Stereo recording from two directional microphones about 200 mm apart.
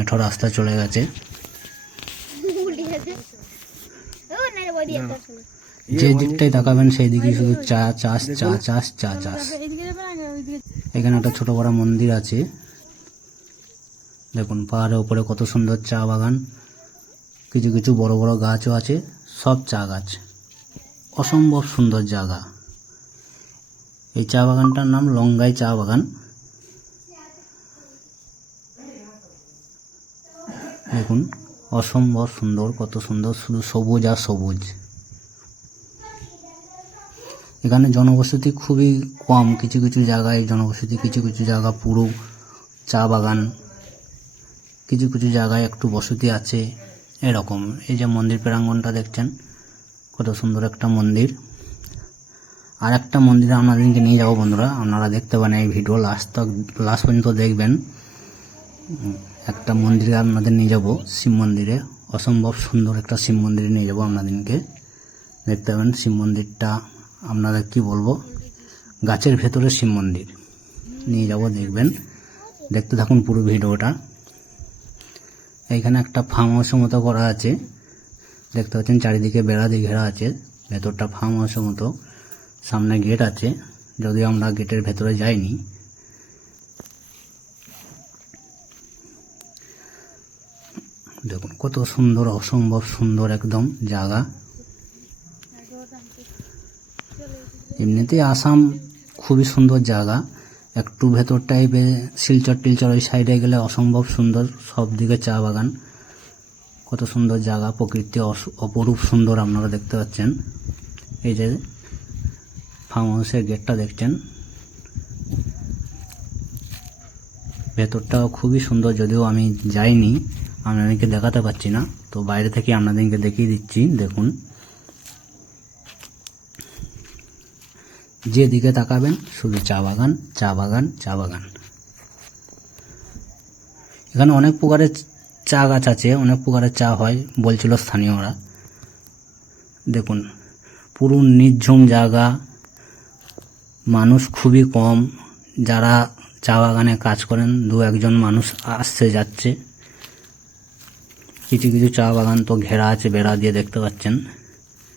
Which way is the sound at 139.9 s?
Centre (ahead or behind).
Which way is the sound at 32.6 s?
10° right (ahead or behind).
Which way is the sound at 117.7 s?
5° right (ahead or behind).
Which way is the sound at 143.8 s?
15° right (ahead or behind).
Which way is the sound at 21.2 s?
5° right (ahead or behind).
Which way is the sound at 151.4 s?
10° right (ahead or behind).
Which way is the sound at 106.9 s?
5° right (ahead or behind).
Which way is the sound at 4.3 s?
50° right (ahead or behind).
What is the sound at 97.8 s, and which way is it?
Speech, 20° right (ahead or behind).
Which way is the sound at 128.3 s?
15° right (ahead or behind).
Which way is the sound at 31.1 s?
10° right (ahead or behind).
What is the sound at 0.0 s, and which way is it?
A man's voice, 20° right (ahead or behind).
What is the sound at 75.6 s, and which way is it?
Speech, 15° right (ahead or behind).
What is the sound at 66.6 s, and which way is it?
Speech, 15° right (ahead or behind).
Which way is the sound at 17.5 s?
20° right (ahead or behind).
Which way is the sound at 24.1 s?
20° right (ahead or behind).